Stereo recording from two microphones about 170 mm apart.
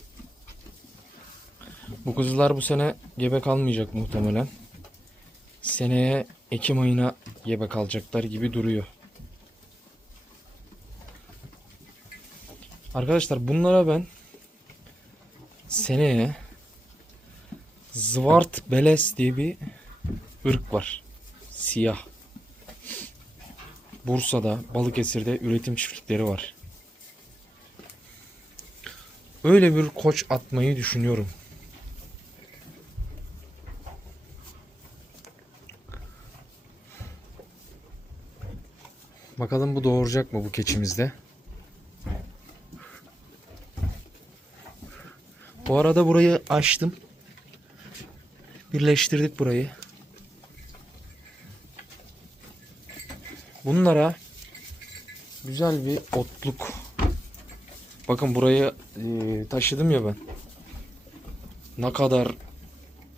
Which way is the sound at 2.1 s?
10° left (ahead or behind).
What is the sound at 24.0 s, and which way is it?
Speech, 10° left (ahead or behind).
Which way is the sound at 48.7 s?
Centre (ahead or behind).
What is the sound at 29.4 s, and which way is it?
Speech, 10° left (ahead or behind).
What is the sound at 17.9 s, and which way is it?
Speech, 5° left (ahead or behind).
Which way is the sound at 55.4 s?
20° left (ahead or behind).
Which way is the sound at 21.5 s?
10° left (ahead or behind).